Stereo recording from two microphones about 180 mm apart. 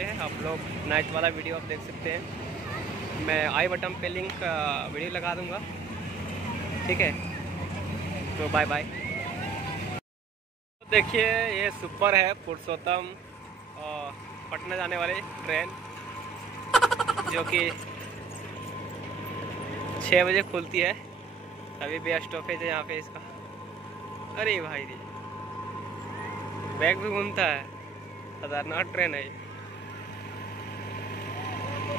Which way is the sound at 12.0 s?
15° right (ahead or behind).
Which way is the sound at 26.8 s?
5° left (ahead or behind).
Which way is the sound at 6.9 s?
15° left (ahead or behind).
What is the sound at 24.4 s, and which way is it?
Speech, centre (ahead or behind).